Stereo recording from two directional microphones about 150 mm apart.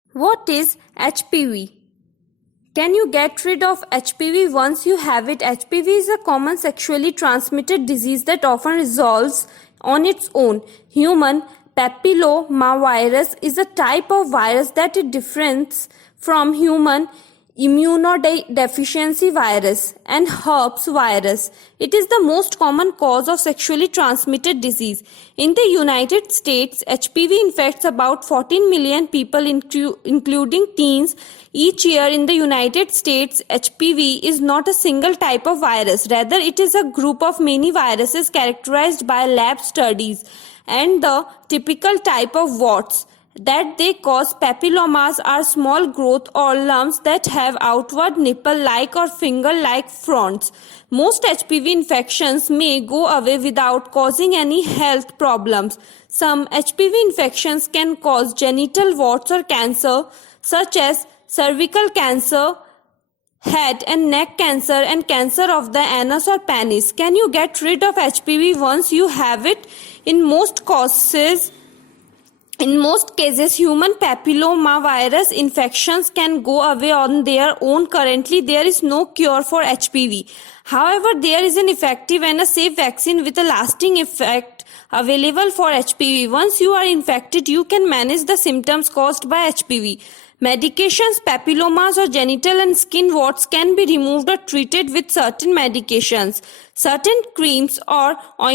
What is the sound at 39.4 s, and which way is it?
A woman's voice, 40° left (ahead or behind).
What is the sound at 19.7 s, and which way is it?
A woman's voice, 25° left (ahead or behind).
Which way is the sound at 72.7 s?
35° left (ahead or behind).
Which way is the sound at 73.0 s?
50° left (ahead or behind).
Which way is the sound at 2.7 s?
25° left (ahead or behind).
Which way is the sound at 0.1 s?
45° left (ahead or behind).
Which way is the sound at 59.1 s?
40° left (ahead or behind).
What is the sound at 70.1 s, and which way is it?
A woman's voice, 40° left (ahead or behind).